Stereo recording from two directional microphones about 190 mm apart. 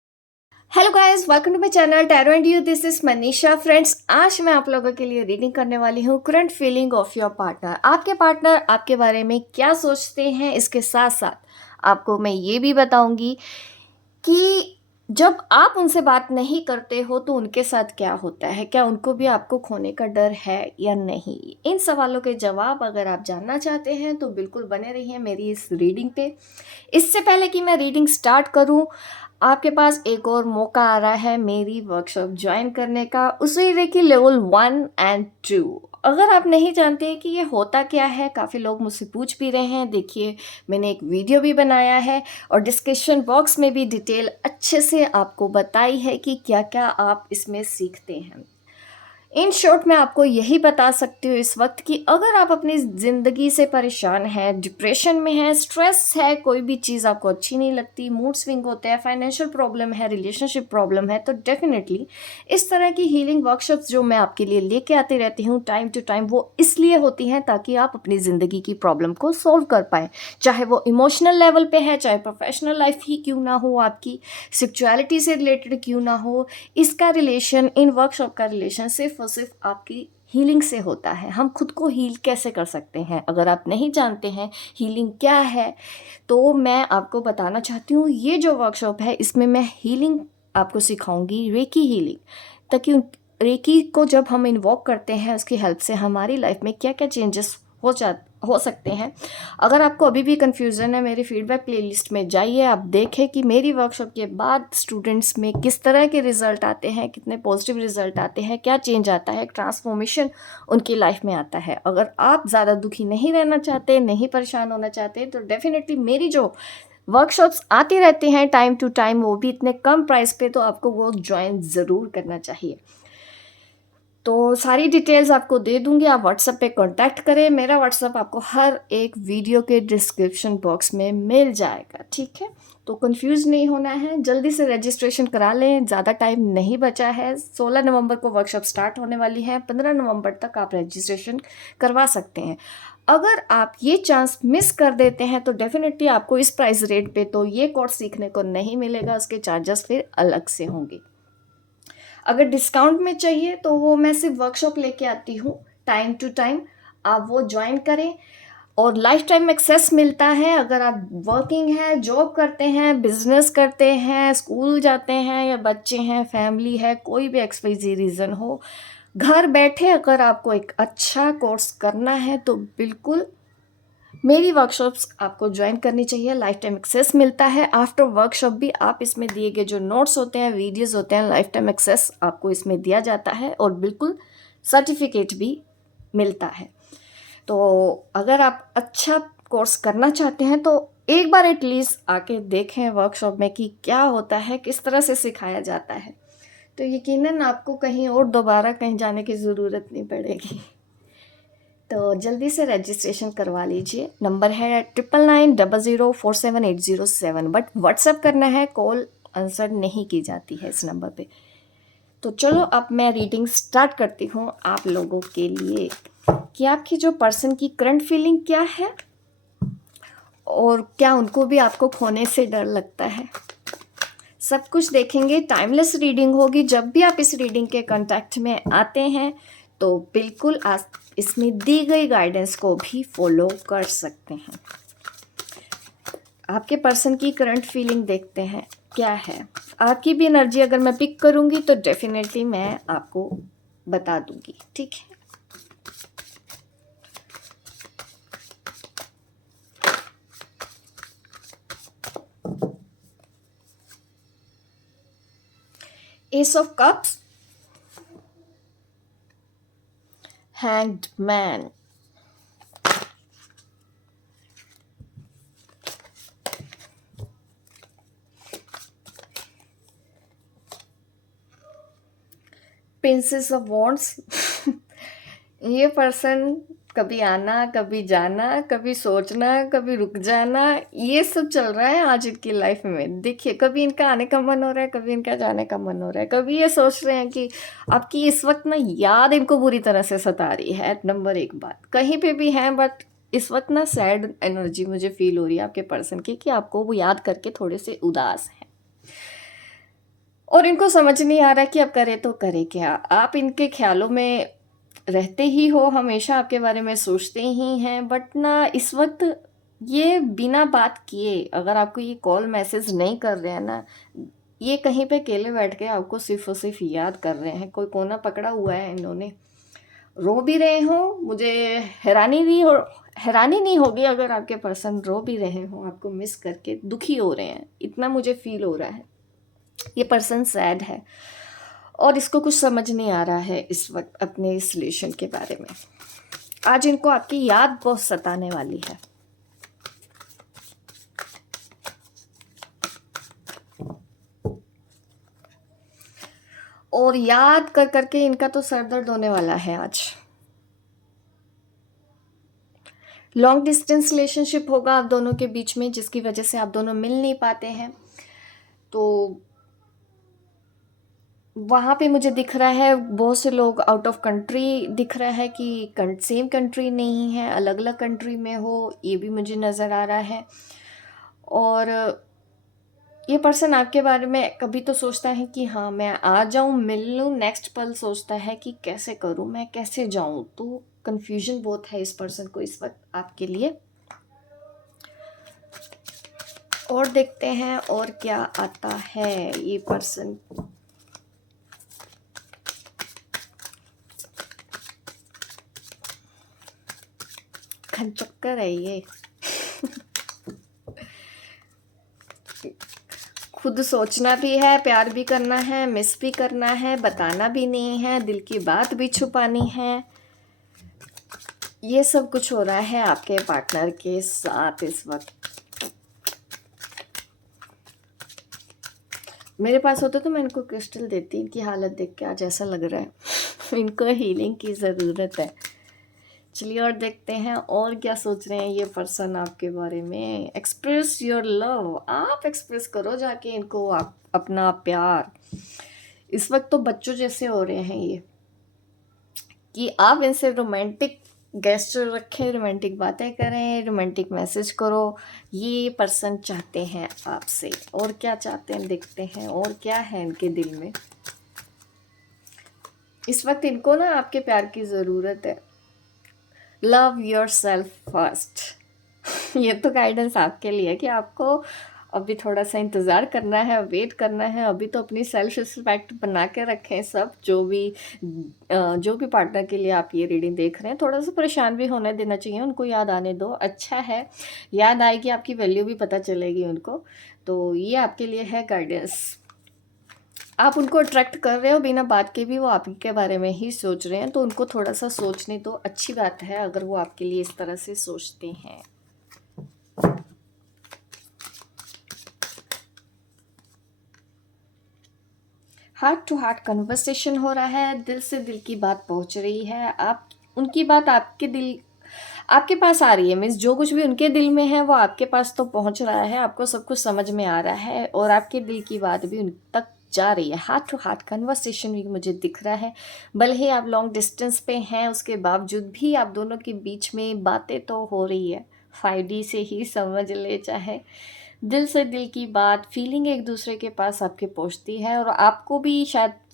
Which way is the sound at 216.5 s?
25° left (ahead or behind).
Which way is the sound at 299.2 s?
40° left (ahead or behind).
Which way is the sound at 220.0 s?
40° left (ahead or behind).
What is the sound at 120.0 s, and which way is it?
A woman's voice, 40° left (ahead or behind).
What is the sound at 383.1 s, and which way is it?
Speech, 45° left (ahead or behind).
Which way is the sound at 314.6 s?
35° left (ahead or behind).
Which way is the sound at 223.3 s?
15° left (ahead or behind).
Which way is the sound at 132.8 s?
35° left (ahead or behind).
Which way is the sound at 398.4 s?
40° left (ahead or behind).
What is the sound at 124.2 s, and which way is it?
A woman's voice, 30° left (ahead or behind).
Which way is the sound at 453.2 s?
45° left (ahead or behind).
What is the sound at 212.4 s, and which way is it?
Speech, 35° left (ahead or behind).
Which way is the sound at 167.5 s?
45° left (ahead or behind).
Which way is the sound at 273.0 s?
50° left (ahead or behind).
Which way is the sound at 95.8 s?
40° left (ahead or behind).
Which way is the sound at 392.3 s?
15° left (ahead or behind).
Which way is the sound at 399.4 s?
45° left (ahead or behind).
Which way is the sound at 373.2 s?
35° left (ahead or behind).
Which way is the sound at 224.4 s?
40° left (ahead or behind).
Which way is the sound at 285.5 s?
15° left (ahead or behind).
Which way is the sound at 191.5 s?
25° left (ahead or behind).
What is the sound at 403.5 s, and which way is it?
Speech, 40° left (ahead or behind).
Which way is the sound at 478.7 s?
40° left (ahead or behind).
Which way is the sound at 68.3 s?
30° left (ahead or behind).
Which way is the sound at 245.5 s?
20° left (ahead or behind).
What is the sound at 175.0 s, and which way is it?
A woman's voice, 50° left (ahead or behind).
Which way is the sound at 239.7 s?
35° left (ahead or behind).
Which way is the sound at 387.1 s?
40° left (ahead or behind).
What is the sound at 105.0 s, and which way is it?
A woman's voice, 50° left (ahead or behind).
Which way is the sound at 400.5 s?
15° left (ahead or behind).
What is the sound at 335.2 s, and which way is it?
Speech, 40° left (ahead or behind).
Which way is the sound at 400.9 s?
40° left (ahead or behind).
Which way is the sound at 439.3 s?
30° left (ahead or behind).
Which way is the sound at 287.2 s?
45° left (ahead or behind).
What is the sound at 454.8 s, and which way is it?
A woman's voice, 45° left (ahead or behind).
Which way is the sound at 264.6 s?
15° left (ahead or behind).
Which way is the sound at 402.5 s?
10° left (ahead or behind).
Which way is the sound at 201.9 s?
45° left (ahead or behind).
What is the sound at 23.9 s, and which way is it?
A woman's voice, 55° left (ahead or behind).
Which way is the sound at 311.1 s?
35° left (ahead or behind).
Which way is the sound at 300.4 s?
40° left (ahead or behind).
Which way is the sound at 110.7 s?
25° left (ahead or behind).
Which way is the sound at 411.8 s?
40° left (ahead or behind).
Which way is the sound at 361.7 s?
40° left (ahead or behind).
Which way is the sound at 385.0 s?
25° left (ahead or behind).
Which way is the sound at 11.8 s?
10° left (ahead or behind).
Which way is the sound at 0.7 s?
35° left (ahead or behind).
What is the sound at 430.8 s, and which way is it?
Speech, 35° left (ahead or behind).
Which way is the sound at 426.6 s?
35° left (ahead or behind).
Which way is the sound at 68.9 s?
5° left (ahead or behind).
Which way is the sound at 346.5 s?
45° left (ahead or behind).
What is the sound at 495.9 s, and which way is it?
Speech, 30° left (ahead or behind).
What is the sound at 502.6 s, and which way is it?
A woman's voice, 30° left (ahead or behind).